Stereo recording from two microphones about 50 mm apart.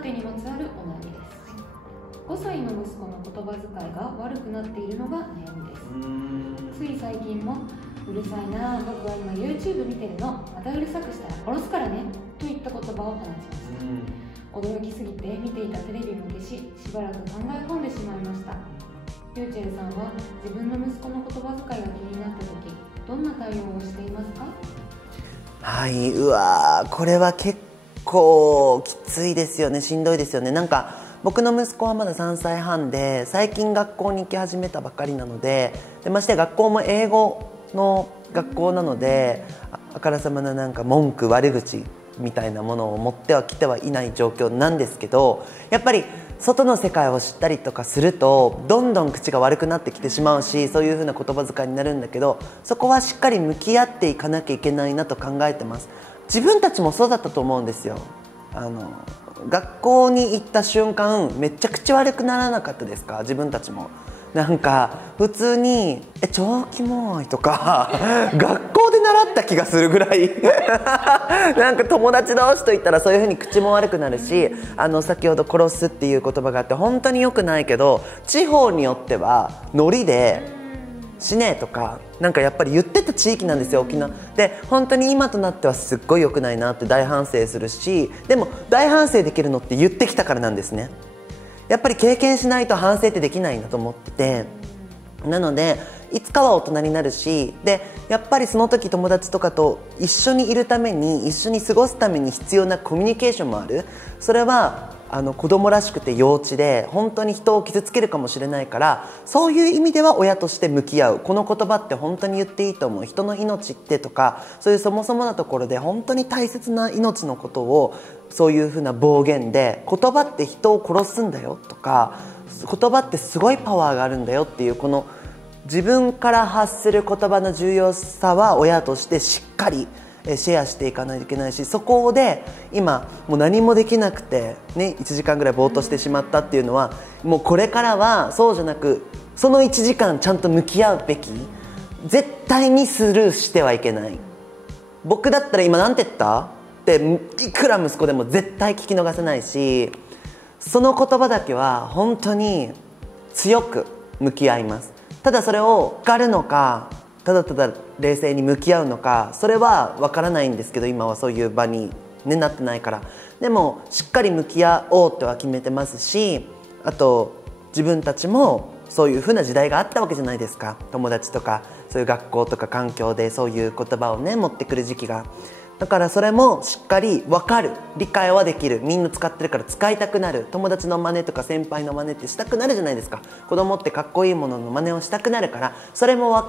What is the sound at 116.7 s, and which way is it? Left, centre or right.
A woman's voice, left.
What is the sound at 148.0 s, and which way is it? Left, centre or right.
A woman's voice, left.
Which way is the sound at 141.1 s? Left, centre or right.
Left.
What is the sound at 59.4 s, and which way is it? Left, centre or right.
Speech, left.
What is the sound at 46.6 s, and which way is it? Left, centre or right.
Speech, left.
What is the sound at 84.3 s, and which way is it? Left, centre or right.
A woman's voice, left.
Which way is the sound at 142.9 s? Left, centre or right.
Left.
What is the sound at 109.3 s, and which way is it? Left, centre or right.
Speech, left.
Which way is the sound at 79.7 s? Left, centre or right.
Left.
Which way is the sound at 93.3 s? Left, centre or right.
Left.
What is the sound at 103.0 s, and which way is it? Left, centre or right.
Speech, left.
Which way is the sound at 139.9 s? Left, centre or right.
Left.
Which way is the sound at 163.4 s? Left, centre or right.
Left.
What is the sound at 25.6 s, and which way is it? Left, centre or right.
A man's voice, left.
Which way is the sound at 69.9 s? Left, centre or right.
Left.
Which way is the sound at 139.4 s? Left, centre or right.
Left.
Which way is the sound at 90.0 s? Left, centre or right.
Left.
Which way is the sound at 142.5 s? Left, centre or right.
Left.